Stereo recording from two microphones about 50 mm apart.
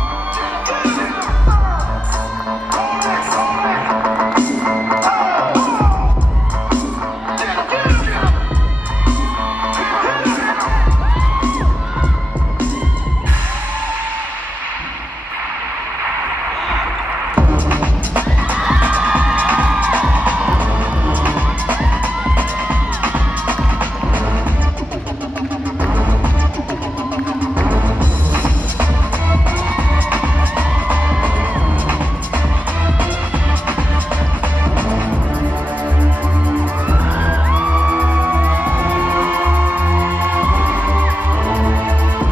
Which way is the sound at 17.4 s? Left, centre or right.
Right.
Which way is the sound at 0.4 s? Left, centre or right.
Right.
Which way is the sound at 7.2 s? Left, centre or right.
Right.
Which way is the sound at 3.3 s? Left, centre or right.
Right.